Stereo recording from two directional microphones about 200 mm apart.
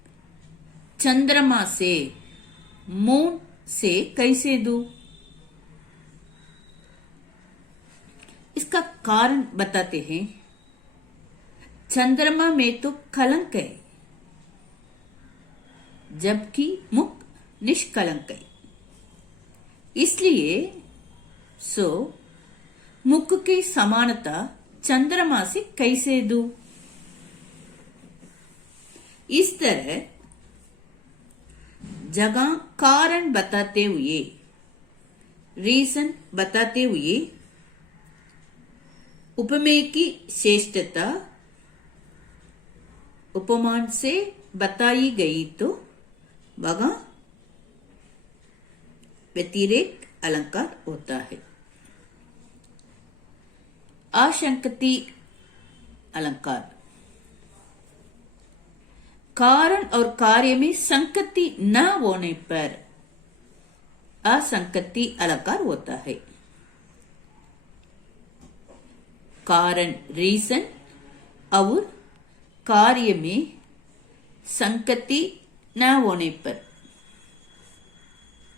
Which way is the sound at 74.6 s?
35° right (ahead or behind).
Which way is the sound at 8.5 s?
35° right (ahead or behind).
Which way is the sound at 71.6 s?
20° right (ahead or behind).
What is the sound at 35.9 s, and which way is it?
A woman's voice, 45° right (ahead or behind).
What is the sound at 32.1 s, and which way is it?
A woman's voice, 45° right (ahead or behind).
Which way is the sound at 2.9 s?
45° right (ahead or behind).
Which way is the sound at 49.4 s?
45° right (ahead or behind).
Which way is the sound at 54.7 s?
40° right (ahead or behind).